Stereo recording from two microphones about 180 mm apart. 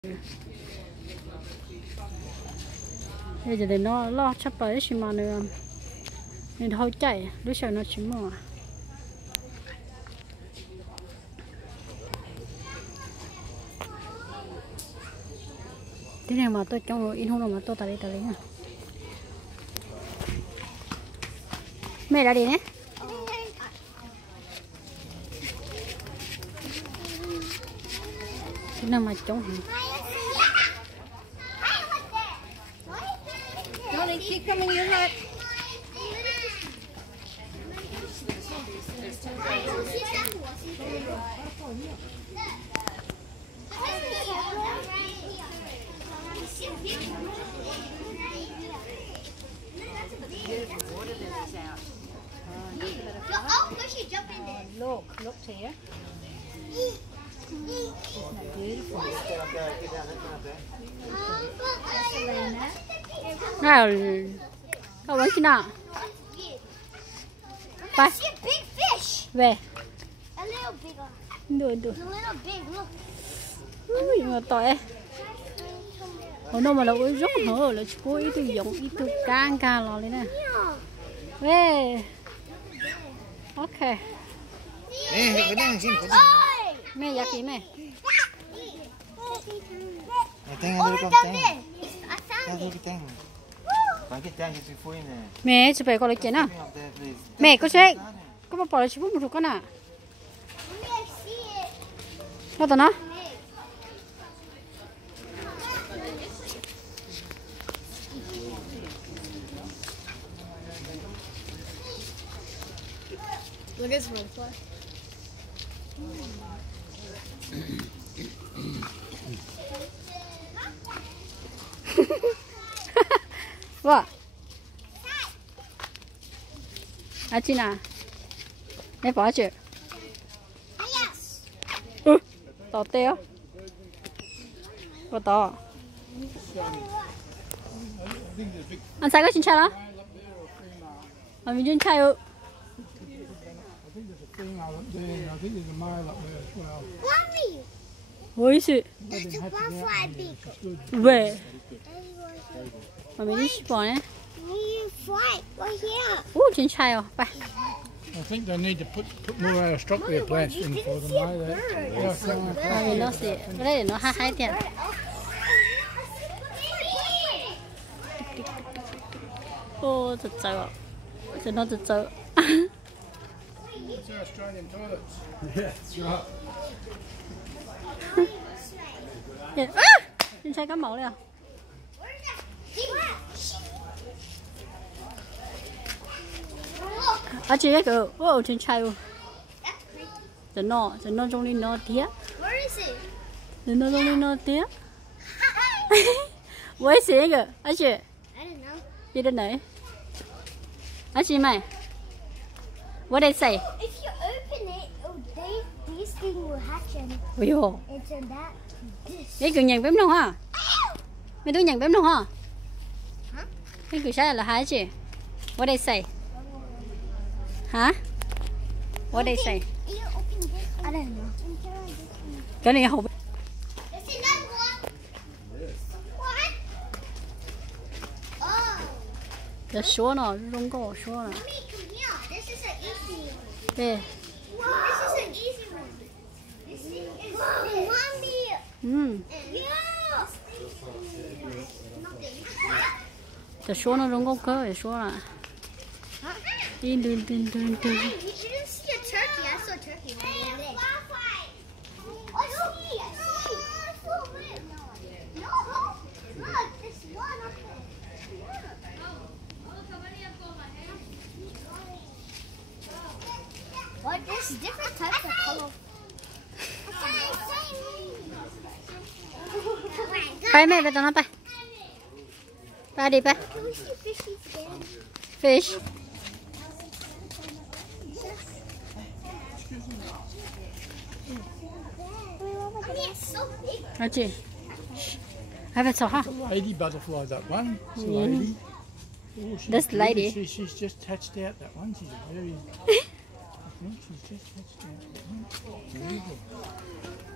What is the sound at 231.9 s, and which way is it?
Children playing, 45° right (ahead or behind).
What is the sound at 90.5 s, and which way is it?
A child's voice, 50° right (ahead or behind).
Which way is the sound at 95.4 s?
5° left (ahead or behind).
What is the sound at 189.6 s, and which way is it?
Children playing, 35° left (ahead or behind).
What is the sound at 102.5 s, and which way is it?
Speech, 5° left (ahead or behind).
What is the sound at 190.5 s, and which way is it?
Speech, 10° right (ahead or behind).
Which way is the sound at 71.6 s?
20° right (ahead or behind).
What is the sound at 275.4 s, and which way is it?
Speech, centre (ahead or behind).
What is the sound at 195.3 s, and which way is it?
Laughter, 60° left (ahead or behind).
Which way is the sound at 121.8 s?
10° right (ahead or behind).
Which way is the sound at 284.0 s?
10° right (ahead or behind).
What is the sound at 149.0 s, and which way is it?
A child's voice, 55° left (ahead or behind).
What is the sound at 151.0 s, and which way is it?
Speech, 15° right (ahead or behind).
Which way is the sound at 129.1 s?
5° right (ahead or behind).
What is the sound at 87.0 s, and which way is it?
A child's voice, centre (ahead or behind).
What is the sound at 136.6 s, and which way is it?
A child's voice, 35° left (ahead or behind).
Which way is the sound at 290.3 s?
45° left (ahead or behind).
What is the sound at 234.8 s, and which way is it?
Children playing, 40° right (ahead or behind).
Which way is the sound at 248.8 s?
60° left (ahead or behind).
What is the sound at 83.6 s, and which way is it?
Speech, 25° right (ahead or behind).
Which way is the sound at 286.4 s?
30° left (ahead or behind).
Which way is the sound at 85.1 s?
50° right (ahead or behind).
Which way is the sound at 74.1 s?
25° right (ahead or behind).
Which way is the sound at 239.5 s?
60° right (ahead or behind).